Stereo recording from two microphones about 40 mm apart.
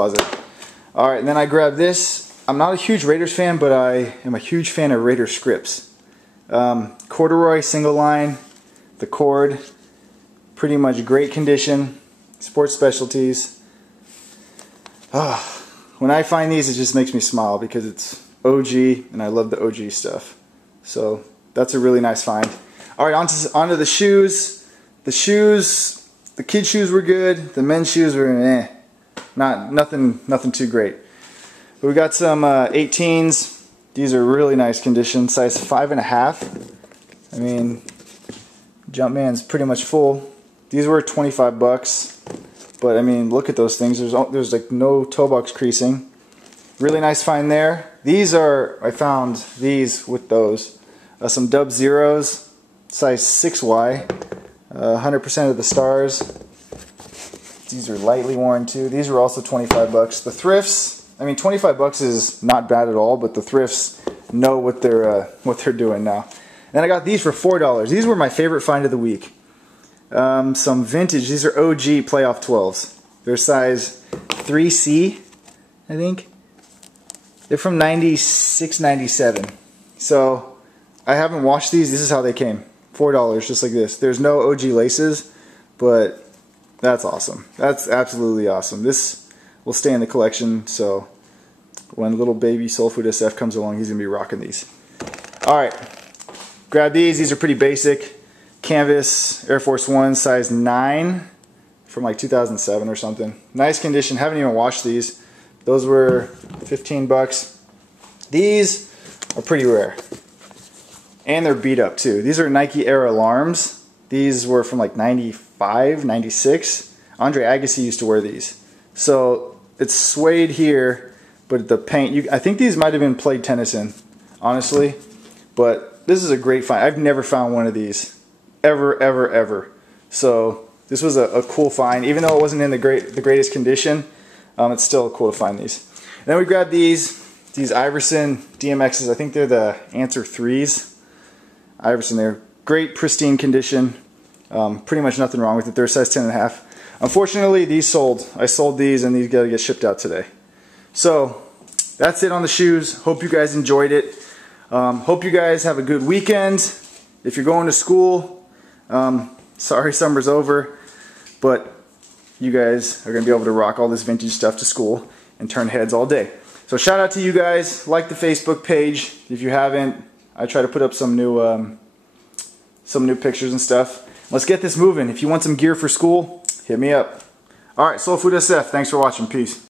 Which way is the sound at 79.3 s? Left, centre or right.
Centre.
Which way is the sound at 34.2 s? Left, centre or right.
Centre.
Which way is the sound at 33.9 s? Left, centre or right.
Centre.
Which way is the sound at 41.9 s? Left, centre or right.
Centre.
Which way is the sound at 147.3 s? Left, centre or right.
Centre.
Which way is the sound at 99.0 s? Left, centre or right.
Centre.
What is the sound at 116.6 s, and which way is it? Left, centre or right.
Speech, centre.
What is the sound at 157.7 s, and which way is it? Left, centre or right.
Speech, right.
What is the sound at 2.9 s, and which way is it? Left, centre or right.
Speech, centre.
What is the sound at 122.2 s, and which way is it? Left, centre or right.
Speech, centre.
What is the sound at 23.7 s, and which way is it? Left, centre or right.
Speech, centre.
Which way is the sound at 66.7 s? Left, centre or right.
Centre.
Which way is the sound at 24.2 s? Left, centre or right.
Centre.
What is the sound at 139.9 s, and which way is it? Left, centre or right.
Speech, right.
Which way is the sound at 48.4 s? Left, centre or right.
Centre.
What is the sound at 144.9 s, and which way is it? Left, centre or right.
Speech, centre.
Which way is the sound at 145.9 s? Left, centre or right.
Centre.